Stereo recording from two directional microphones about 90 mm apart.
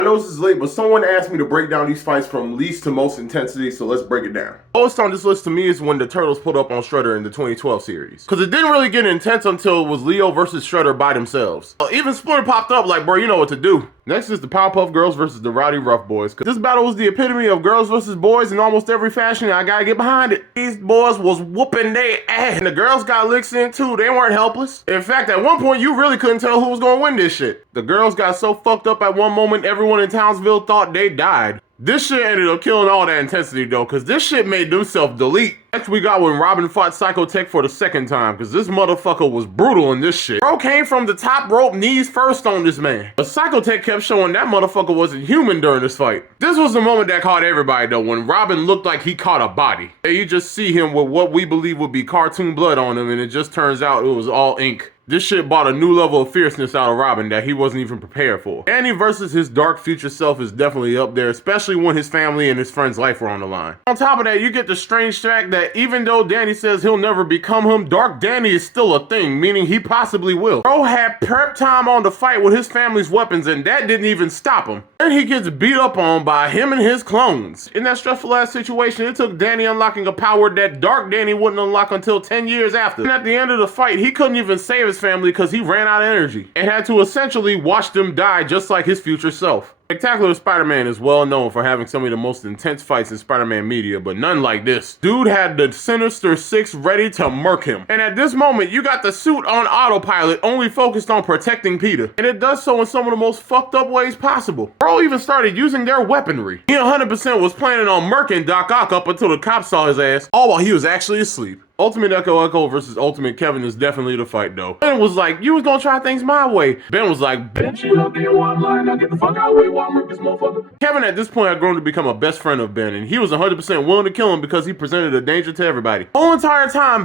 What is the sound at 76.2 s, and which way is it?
Speech, 25° right (ahead or behind).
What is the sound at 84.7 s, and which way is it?
Speech, 35° right (ahead or behind).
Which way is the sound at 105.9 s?
20° right (ahead or behind).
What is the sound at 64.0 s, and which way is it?
Speech, 35° right (ahead or behind).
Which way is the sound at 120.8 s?
30° right (ahead or behind).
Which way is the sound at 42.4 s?
25° right (ahead or behind).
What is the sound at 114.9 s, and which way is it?
Speech, 20° right (ahead or behind).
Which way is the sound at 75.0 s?
20° right (ahead or behind).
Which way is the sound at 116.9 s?
15° right (ahead or behind).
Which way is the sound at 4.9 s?
25° right (ahead or behind).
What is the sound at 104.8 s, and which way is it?
Speech, 15° right (ahead or behind).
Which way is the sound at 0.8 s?
10° right (ahead or behind).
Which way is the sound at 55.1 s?
25° right (ahead or behind).